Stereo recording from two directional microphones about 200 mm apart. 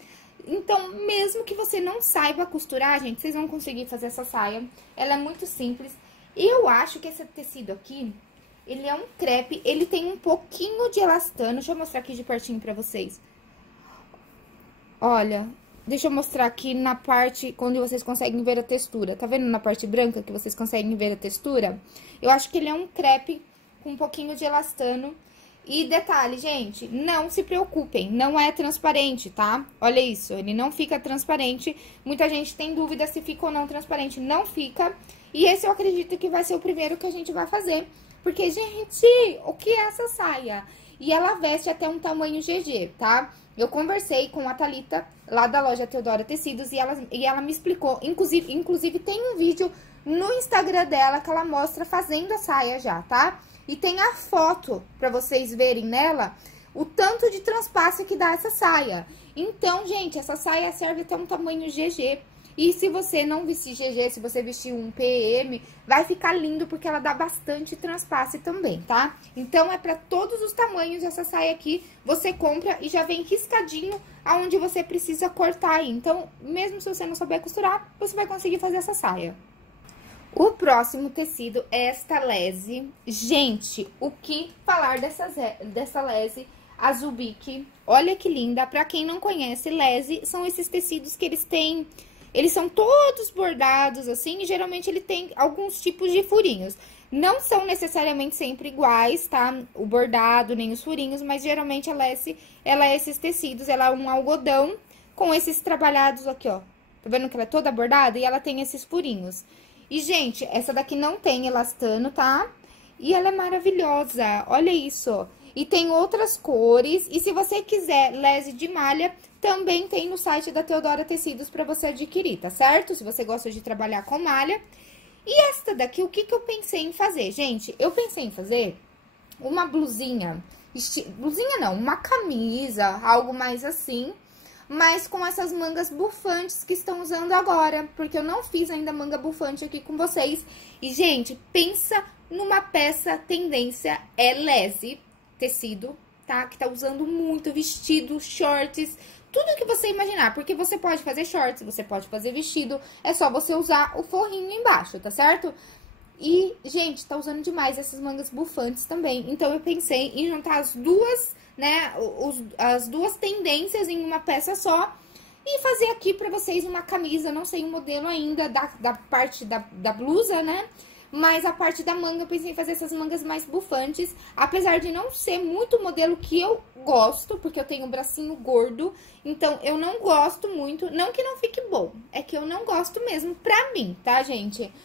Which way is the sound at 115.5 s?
20° left (ahead or behind).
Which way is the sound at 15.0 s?
25° left (ahead or behind).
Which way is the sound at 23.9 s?
35° left (ahead or behind).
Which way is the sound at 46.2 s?
30° left (ahead or behind).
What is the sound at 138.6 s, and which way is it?
Speech, 20° left (ahead or behind).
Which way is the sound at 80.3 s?
15° left (ahead or behind).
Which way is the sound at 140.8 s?
35° left (ahead or behind).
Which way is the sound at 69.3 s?
40° left (ahead or behind).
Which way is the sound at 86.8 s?
25° left (ahead or behind).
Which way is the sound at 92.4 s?
30° left (ahead or behind).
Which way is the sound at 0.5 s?
25° left (ahead or behind).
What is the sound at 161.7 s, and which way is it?
A woman's voice, 40° left (ahead or behind).